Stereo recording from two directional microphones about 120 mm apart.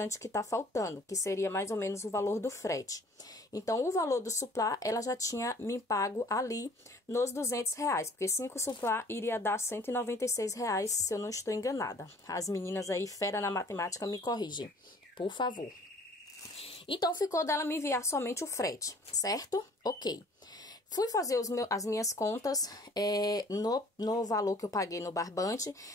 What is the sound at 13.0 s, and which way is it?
Speech, 25° left (ahead or behind).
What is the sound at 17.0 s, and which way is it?
Speech, 35° left (ahead or behind).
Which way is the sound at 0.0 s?
25° left (ahead or behind).